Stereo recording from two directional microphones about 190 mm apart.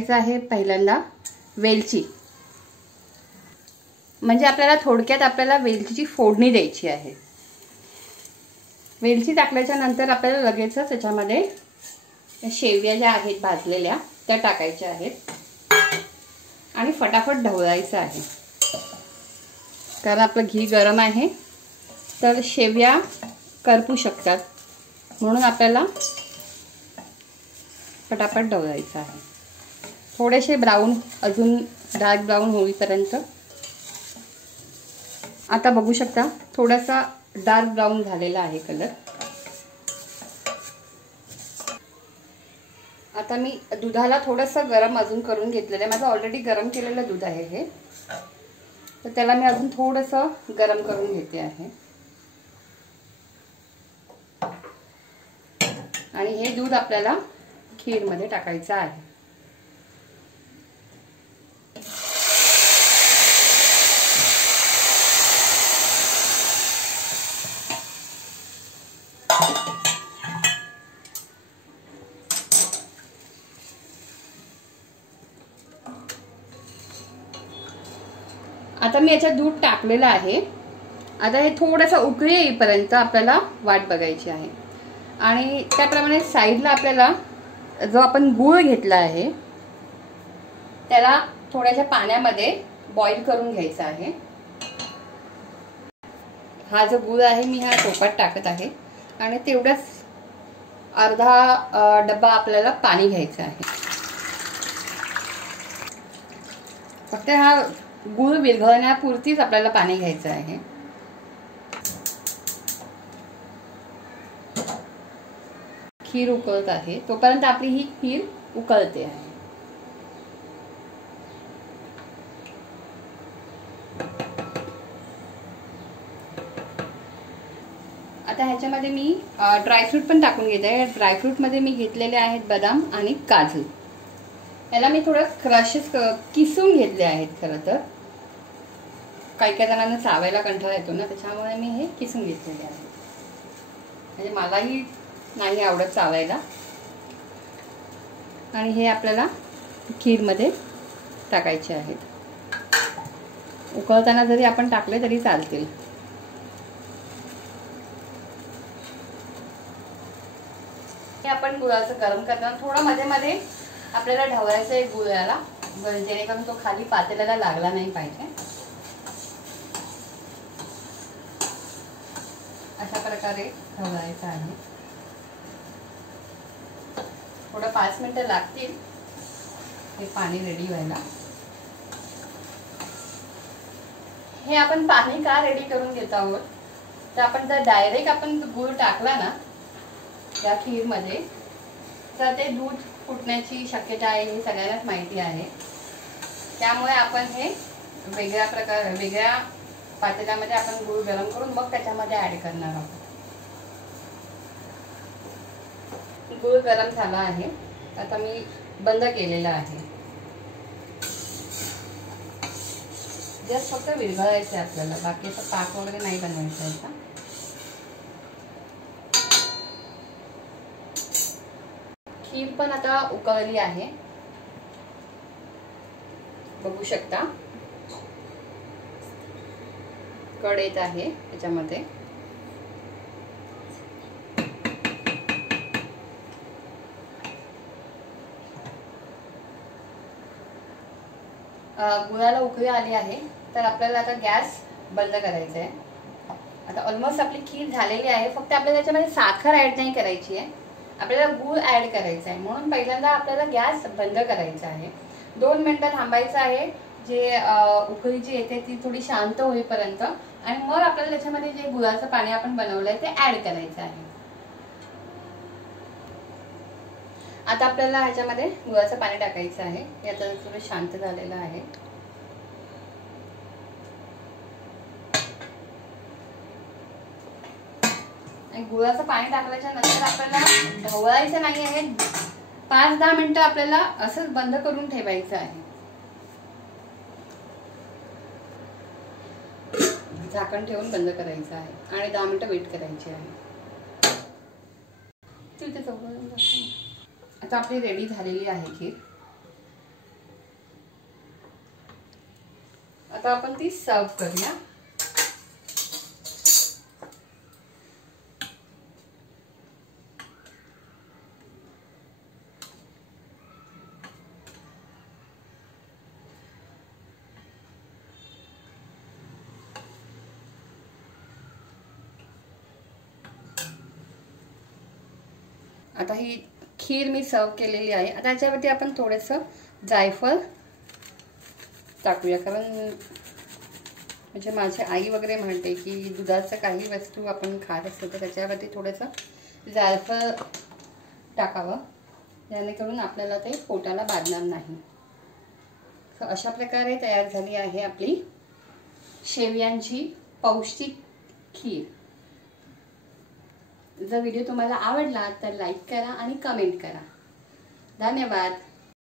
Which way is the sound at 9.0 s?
10° right (ahead or behind).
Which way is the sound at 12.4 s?
35° right (ahead or behind).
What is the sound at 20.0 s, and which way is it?
Speech, 20° right (ahead or behind).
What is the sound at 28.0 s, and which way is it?
Speech, 25° right (ahead or behind).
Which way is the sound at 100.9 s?
50° right (ahead or behind).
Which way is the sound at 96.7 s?
40° right (ahead or behind).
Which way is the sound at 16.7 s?
35° right (ahead or behind).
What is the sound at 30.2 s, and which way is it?
Speech, 20° right (ahead or behind).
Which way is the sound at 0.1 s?
15° right (ahead or behind).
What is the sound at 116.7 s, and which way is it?
Speech, 45° right (ahead or behind).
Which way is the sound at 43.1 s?
20° right (ahead or behind).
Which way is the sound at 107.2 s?
50° right (ahead or behind).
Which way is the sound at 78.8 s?
35° right (ahead or behind).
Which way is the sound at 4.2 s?
Centre (ahead or behind).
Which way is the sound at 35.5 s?
10° right (ahead or behind).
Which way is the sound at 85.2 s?
20° right (ahead or behind).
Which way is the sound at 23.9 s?
35° right (ahead or behind).